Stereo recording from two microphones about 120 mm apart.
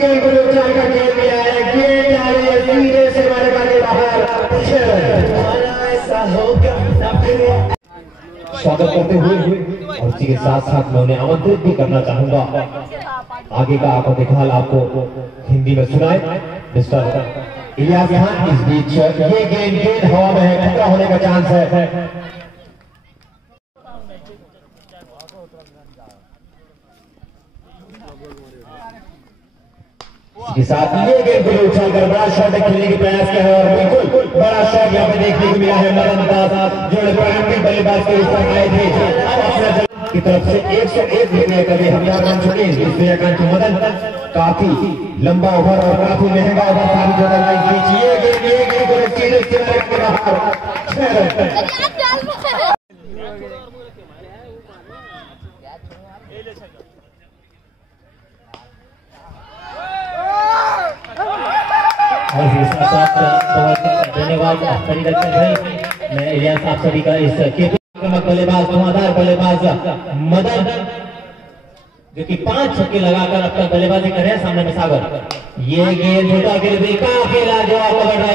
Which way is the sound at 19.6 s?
Centre (ahead or behind).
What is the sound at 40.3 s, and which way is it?
A man's voice, 20° right (ahead or behind).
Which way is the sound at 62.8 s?
15° right (ahead or behind).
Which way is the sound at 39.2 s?
5° right (ahead or behind).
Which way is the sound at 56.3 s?
20° right (ahead or behind).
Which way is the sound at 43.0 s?
25° right (ahead or behind).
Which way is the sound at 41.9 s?
10° right (ahead or behind).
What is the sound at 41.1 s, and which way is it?
Speech, 25° right (ahead or behind).